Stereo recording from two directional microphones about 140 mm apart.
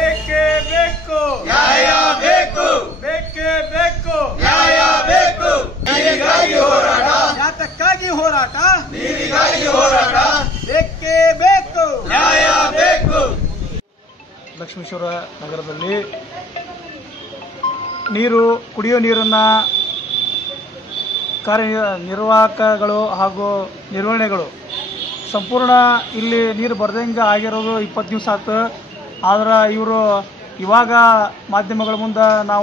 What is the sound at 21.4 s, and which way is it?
A man's voice, 20° left (ahead or behind).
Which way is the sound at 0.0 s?
5° left (ahead or behind).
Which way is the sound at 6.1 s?
5° right (ahead or behind).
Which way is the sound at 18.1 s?
20° left (ahead or behind).